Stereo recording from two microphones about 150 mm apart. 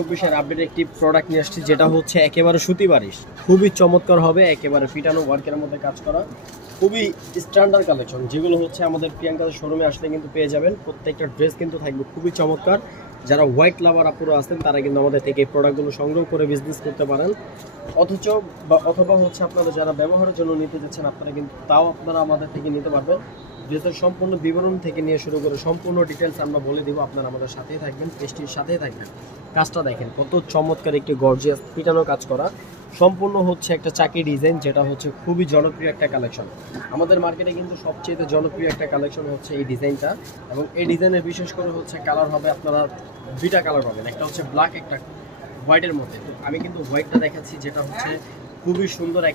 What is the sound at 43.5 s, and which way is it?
A man's voice, 60° left (ahead or behind).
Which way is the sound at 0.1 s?
50° left (ahead or behind).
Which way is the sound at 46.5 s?
75° left (ahead or behind).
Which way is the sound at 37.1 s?
75° left (ahead or behind).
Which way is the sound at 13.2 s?
85° left.